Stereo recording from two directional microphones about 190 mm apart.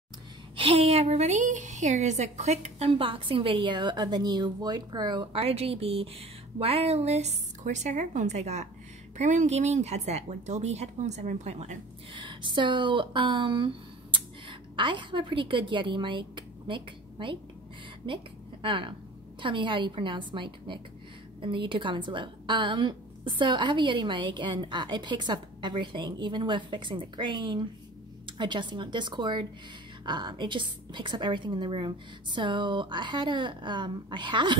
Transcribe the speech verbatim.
Hey everybody, here is a quick unboxing video of the new Void Pro R G B wireless Corsair headphones I got. Premium gaming headset with Dolby Headphone seven point one. So, um, I have a pretty good Yeti mic. Mic? Mic? Mic? I don't know. Tell me how you pronounce mic, mic, in the YouTube comments below. Um, so I have a Yeti mic and uh, it picks up everything, even with fixing the grain, adjusting on Discord. Um, it just picks up everything in the room. So I had a, um, I have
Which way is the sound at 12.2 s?
25° right (ahead or behind).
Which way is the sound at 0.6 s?
30° right (ahead or behind).